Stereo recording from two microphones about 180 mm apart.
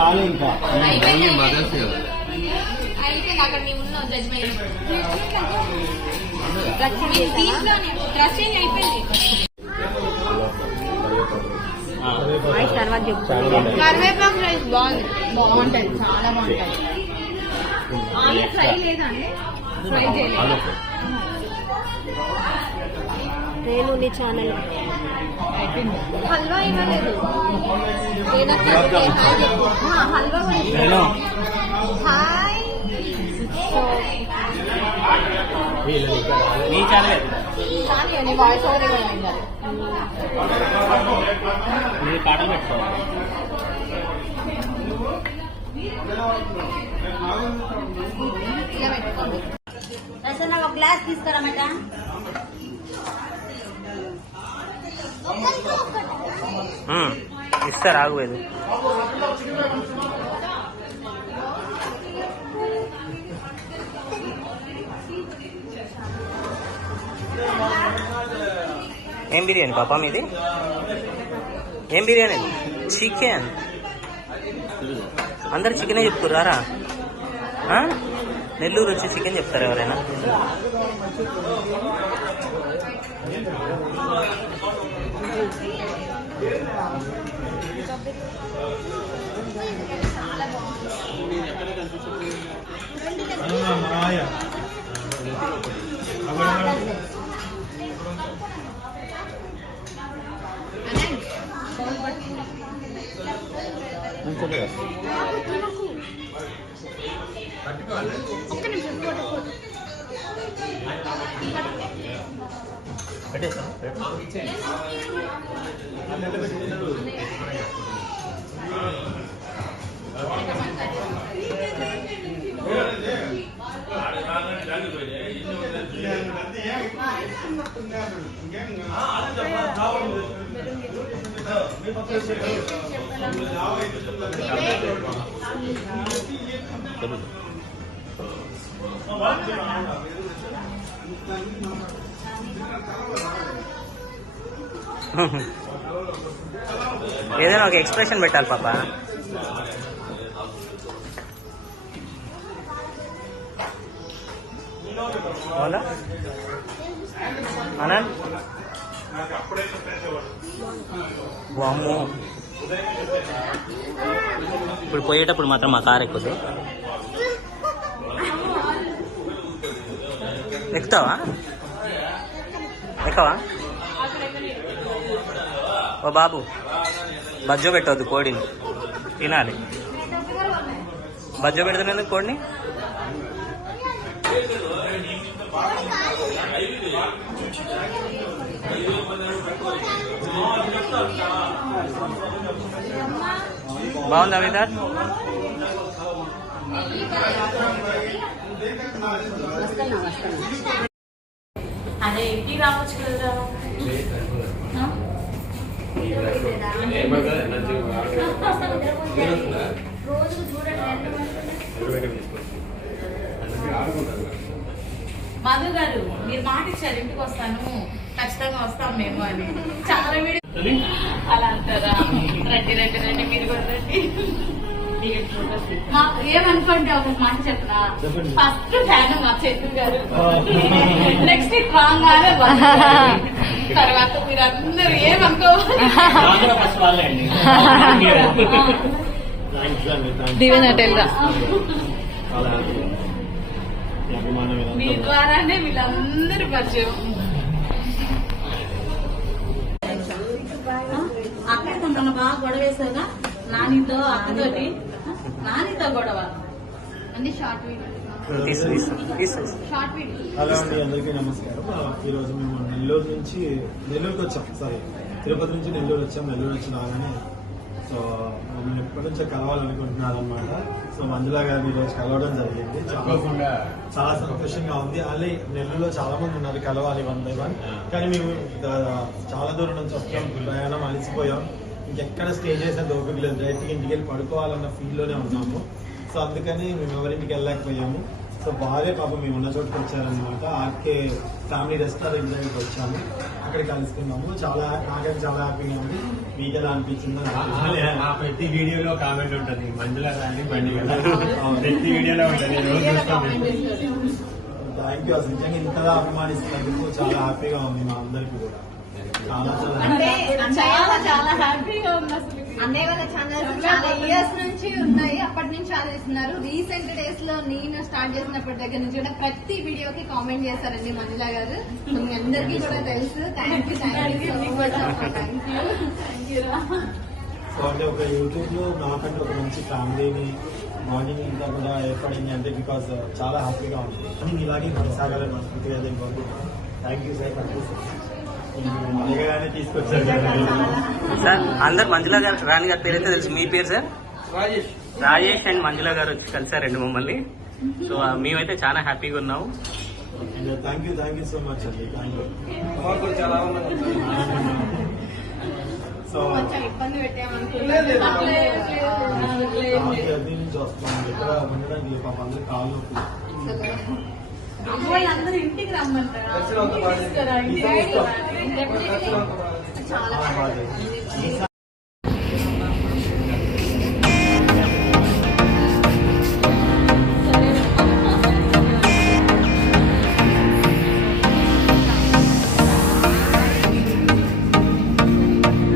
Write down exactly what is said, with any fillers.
కరివేపాకు రైస్ బాగుంది, బాగుంటది, చాలా బాగుంటది. ఫ్రై లేదండి, ఫ్రై చేయలేదు. నేను నీ ఛానల్ హల్వా ఇవ్వలేదు, హల్వా హాయ్. కానీ వాయిస్ ఓవర్ ఇవ్వండి, పాటలు పెట్టుకోవాలి. ఒక గ్లాస్ తీసుకురామట. ఇస్తారు ఆగులేదు. ఏం బిర్యానీ పాపా మీది? ఏం బిర్యానీ? చికెన్. అందరు చికెనే చెప్తున్నారా? నెల్లూరు వచ్చి చికెన్ చెప్తారా ఎవరైనా? ఒక్క నిమిషం ఏదైనా ఒక ఎక్స్ప్రెషన్ పెట్టాలి పాప. ఆనంద్ వామ్మో, ఇప్పుడు పోయేటప్పుడు మాత్రం మా కారు ఎక్కుతుంది. ఎక్కుతావా? ఎక్కవా? ఓ బాబు, బజ్జో పెట్టవద్దు, కోడిని తినాలి. బజ్జో పెడుతున్నందుకు కోడిని. బాగుందా విధార్? అదే ఇంటికి రావచ్చు కదా రోజు మధు గారు మీరు మాట ఇచ్చారు ఇంటికి వస్తాను ఖచ్చితంగా వస్తాం మేము అని చాలా వీడియో అలా అంటారా రండి రండి రండి మీరు కూడా రండి ఏమనుకోండి ఒక మాట చెప్పనా ఫస్ట్ ఫ్యాన్ మా చెట్టు గారు నెక్స్ట్ రాగానే తర్వాత మీరు అందరు ఏమనుకోవాలి మీ ద్వారానే వీళ్ళందరూ పరిచయం అక్కడితో మొన్న బాగా గొడవ వేసాగా నానితో అక్కతోటి నానితో గొడవ అన్ని షార్ట్ హలో అండి అందరికీ నమస్కారం. ఈరోజు మేము నెల్లూరు నుంచి నెల్లూరుకి వచ్చాం సారీ తిరుపతి నుంచి నెల్లూరు వచ్చాం. నెల్లూరు వచ్చి రాగానే సో మమ్మల్ని ఎప్పటి నుంచో కలవాలనుకుంటున్నారు అనమాట. సో మంజులా గారిని ఈరోజు కలవడం జరిగింది. చాలా చాలా సంతోషంగా ఉంది. అలా నెల్లూరులో చాలా మంది ఉన్నారు కలవాలి వన్ బై వన్, కానీ మేము చాలా దూరం నుంచి వస్తాం, ప్రయాణం అలసిపోయాం, ఇంకెక్కడ స్టే చేసే ఓపిక లేదు, డైరెక్ట్గా ఇంటికి వెళ్ళి పడుకోవాలన్న ఫీల్లోనే ఉన్నాము. సో అందుకని మేము ఎవరింటికి వెళ్ళలేకపోయాము. సో బాగా పాపం మేము ఉన్న చోటుకి వచ్చారనమాట. ఆర్కే ఫ్యామిలీ రెస్టారెంట్ దగ్గరికి వచ్చాము, అక్కడికి కలుసుకున్నాము. చాలా నాకైతే చాలా హ్యాపీగా ఉంది. మీకు ఎలా అనిపించిందో ప్రతి వీడియోలో కామెంట్ ఉంటుంది మంజులా గారిని బండి ప్రతి వీడియోలో ఉంటుంది. Thank you. అసలు నిజంగా ఇంతగా అభిమానిస్తున్నందుకు చాలా హ్యాపీగా ఉంది మా అందరికీ కూడా. చాలా చాలా చాలా హ్యాపీగా ఉంది. అసలు అన్నయ్య వాళ్ళ ఛానల్స్ చాలా ఇయర్స్ నుంచి ఉన్నాయి, అప్పటి నుంచి ఆలోచిస్తున్నారు. రీసెంట్ డేస్ లో నేను స్టార్ట్ చేసినప్పటి దగ్గర నుంచి కూడా ప్రతి వీడియోకి కామెంట్ చేశారండి మంజులా గారు. మీ అందరికీ కూడా తెలుసు. Thank you thank you so much. Thank you thank you. So అంటే ఒక యూట్యూబ్ లో నాకంటే ఒక మంచి ఫ్యామిలీని మార్నింగ్ ఇంకా కూడా ఏర్పడింది అంటే బికాస్ చాలా హ్యాపీగా ఉంది. నేను ఇలాగే కొనసాగాలని మనస్ఫూర్తిగా కోరుకుంటున్నాను. Thank you sir. Thank you sir. అందరు మంజులా గారు రాణి గారి పేరు అయితే తెలుసు. మీ పేరు సార్? రాజేష్. రాజేష్ అండ్ మంజులా గారు వచ్చి కలిసారండి మమ్మల్ని. సో మేమైతే చాలా హ్యాపీగా ఉన్నాము. Thank you thank you so much అండి. Thank you. చాలా సో ఇబ్బంది పెట్టామనుకుంటున్నాను నుంచి వస్తాం ఇక్కడ ఉండడానికి పాప అందరికి కాళ్ళు అందరూ ఇంటికి రమ్మంటారా? చాలా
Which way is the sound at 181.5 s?
15° left (ahead or behind).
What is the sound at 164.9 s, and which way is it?
A man's voice, 25° left (ahead or behind).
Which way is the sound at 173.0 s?
15° left (ahead or behind).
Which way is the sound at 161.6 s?
15° left (ahead or behind).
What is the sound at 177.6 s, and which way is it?
A man's voice, 15° left (ahead or behind).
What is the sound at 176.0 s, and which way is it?
A man's voice, 15° left (ahead or behind).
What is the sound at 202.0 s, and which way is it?
A woman's voice, centre (ahead or behind).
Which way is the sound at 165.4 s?
40° left (ahead or behind).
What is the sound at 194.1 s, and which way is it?
A woman's voice, 5° left (ahead or behind).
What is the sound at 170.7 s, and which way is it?
A man's voice, 15° left (ahead or behind).